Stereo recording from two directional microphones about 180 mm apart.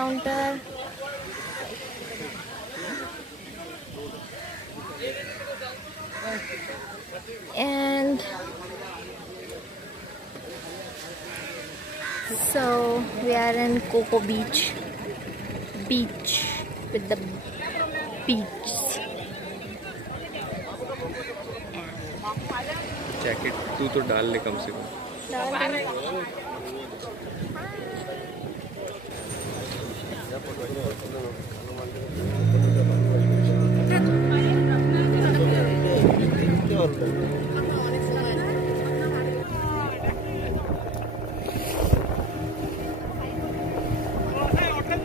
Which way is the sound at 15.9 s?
10° left (ahead or behind).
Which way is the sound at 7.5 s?
20° left (ahead or behind).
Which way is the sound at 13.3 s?
15° left (ahead or behind).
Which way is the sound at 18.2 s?
10° left (ahead or behind).